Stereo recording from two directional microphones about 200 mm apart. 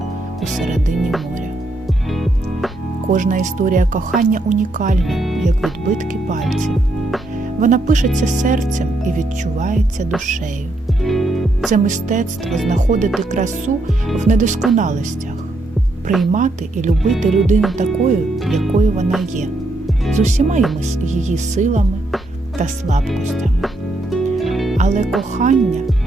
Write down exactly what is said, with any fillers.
у середині моря. Кожна історія кохання унікальна, як відбитки пальців. Вона пишеться серцем і відчувається душею. Це мистецтво знаходити красу в недосконалостях, приймати і любити людину такою, якою вона є, з усіма її силами та слабкостями. Але кохання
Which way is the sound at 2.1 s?
Centre (ahead or behind).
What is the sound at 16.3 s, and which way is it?
Speech, 40° right (ahead or behind).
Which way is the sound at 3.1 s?
40° right (ahead or behind).